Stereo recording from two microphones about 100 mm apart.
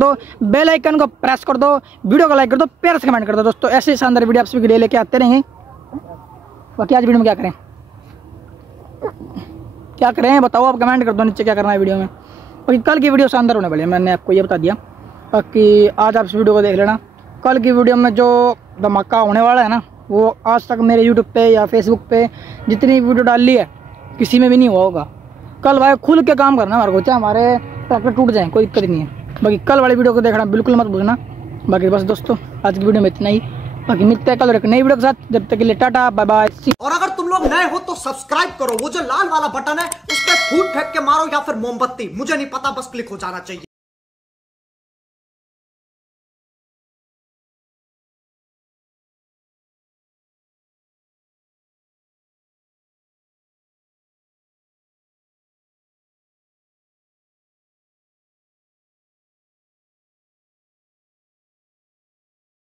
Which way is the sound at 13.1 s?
20° right (ahead or behind).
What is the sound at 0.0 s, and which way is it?
Speech, 20° right (ahead or behind).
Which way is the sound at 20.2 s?
25° right (ahead or behind).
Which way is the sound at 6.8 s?
25° right (ahead or behind).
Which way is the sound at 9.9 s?
20° right (ahead or behind).